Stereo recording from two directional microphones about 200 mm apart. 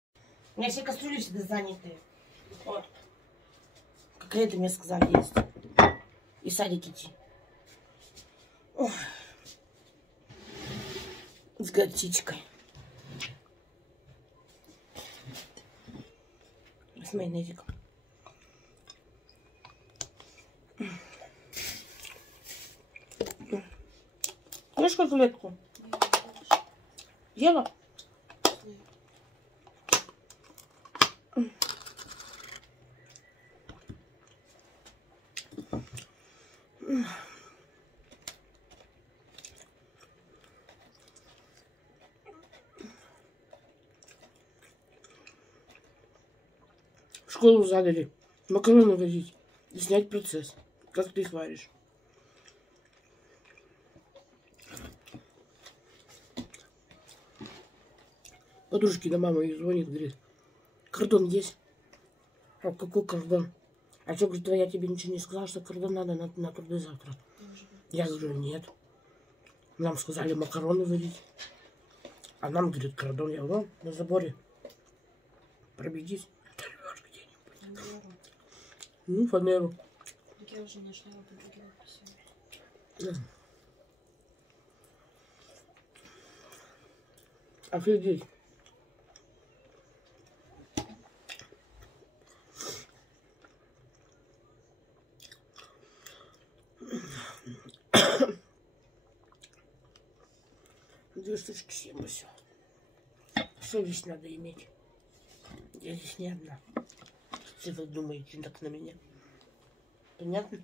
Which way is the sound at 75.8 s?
Centre (ahead or behind).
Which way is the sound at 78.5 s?
5° right (ahead or behind).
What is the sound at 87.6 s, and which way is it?
Speech, 5° right (ahead or behind).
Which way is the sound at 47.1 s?
Centre (ahead or behind).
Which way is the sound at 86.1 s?
Centre (ahead or behind).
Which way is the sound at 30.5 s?
Centre (ahead or behind).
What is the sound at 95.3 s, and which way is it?
Chewing, 5° left (ahead or behind).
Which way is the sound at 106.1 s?
Centre (ahead or behind).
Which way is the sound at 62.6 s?
5° left (ahead or behind).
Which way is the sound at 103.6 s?
Centre (ahead or behind).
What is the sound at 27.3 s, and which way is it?
Speech, 5° right (ahead or behind).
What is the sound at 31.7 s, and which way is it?
Typing, 25° left (ahead or behind).